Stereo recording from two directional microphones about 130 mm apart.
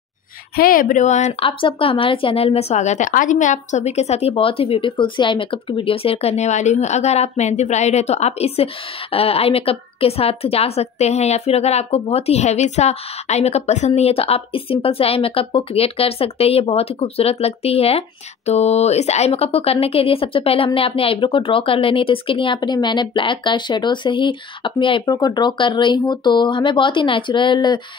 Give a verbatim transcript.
Hey everyone, आप सबका हमारे चैनल में स्वागत है। आज मैं आप सभी के साथ ये बहुत ही ब्यूटीफुल सी आई मेकअप की वीडियो शेयर करने वाली हूँ। अगर आप मेहंदी ब्राइड है तो आप इस आई मेकअप के साथ जा सकते हैं, या फिर अगर आपको बहुत ही हैवी सा आई मेकअप पसंद नहीं है तो आप इस सिंपल से आई मेकअप को क्रिएट कर सकते हैं। ये बहुत ही खूबसूरत लगती है। तो इस आई मेकअप को करने के लिए सबसे पहले हमने अपने आईब्रो को ड्रॉ कर लेनी है। तो इसके लिए यहाँ पर मैंने ब्लैक का शेडो से ही अपनी आईब्रो को ड्रॉ कर रही हूँ। तो हमें बहुत ही नेचुरल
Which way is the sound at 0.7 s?
90° left.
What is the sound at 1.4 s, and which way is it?
A woman's voice, 45° left (ahead or behind).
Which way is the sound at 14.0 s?
50° left (ahead or behind).